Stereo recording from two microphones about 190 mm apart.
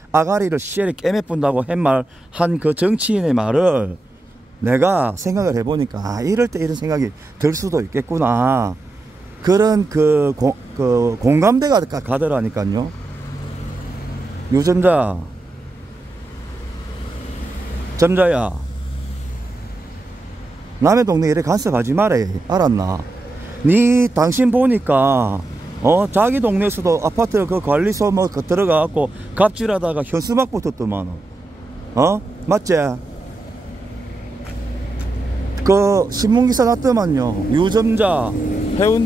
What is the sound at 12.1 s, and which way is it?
Speech, 10° right (ahead or behind).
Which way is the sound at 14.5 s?
15° right (ahead or behind).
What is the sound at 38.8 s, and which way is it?
Speech, 15° left (ahead or behind).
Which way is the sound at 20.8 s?
15° right (ahead or behind).